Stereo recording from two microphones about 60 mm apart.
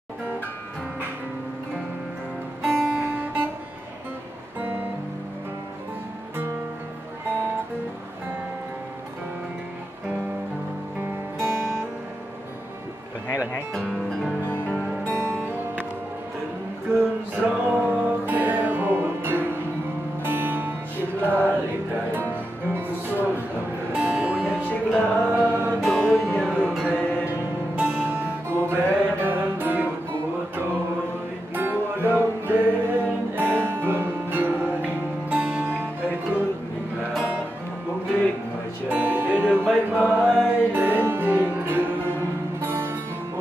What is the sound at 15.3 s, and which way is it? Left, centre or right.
Music, right.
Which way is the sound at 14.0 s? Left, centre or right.
Centre.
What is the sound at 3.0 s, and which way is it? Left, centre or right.
Music, right.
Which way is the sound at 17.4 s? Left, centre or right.
Right.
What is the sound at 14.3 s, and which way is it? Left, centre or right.
Music, left.